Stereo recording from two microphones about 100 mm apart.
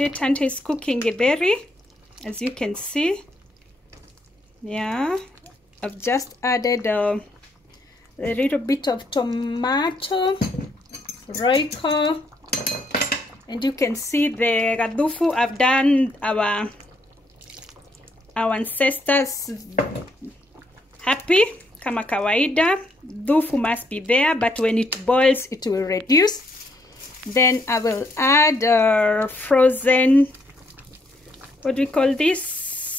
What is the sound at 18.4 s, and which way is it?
Speech, 10° left (ahead or behind).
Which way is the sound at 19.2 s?
35° left (ahead or behind).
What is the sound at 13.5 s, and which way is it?
Speech, 45° left (ahead or behind).